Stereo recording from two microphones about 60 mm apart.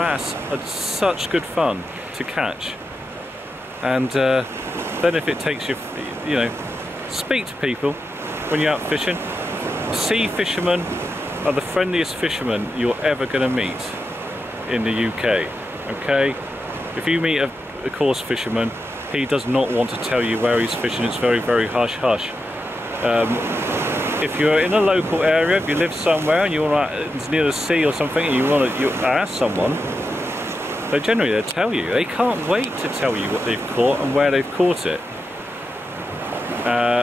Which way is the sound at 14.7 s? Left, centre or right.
Centre.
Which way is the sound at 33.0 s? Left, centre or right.
Right.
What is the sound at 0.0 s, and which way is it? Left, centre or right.
Speech, right.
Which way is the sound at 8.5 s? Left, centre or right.
Right.